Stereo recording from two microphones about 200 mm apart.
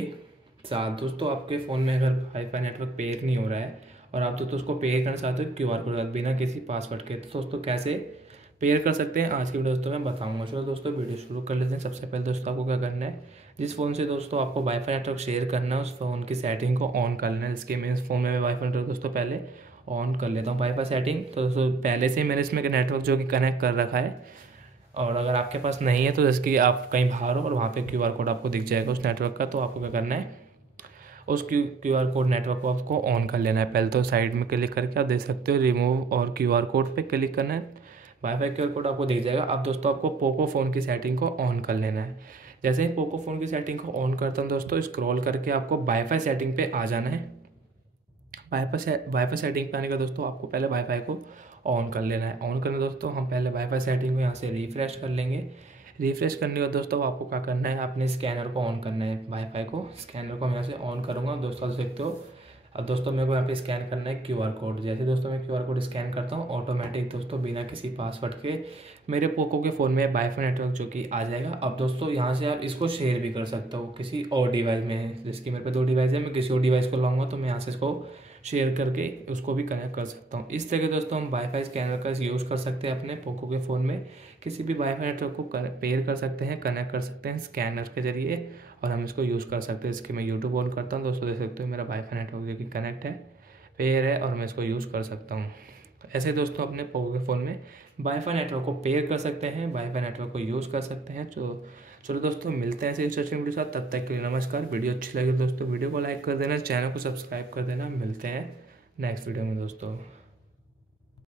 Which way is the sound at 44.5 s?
45° right (ahead or behind).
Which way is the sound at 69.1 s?
40° right (ahead or behind).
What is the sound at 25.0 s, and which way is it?
Speech, 35° right (ahead or behind).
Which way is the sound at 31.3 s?
40° right (ahead or behind).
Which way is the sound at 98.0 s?
35° right (ahead or behind).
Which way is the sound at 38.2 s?
35° right (ahead or behind).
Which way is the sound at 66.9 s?
30° right (ahead or behind).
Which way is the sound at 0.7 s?
25° right (ahead or behind).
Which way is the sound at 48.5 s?
45° right (ahead or behind).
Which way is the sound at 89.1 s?
50° right (ahead or behind).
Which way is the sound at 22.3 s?
50° right (ahead or behind).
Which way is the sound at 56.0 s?
45° right (ahead or behind).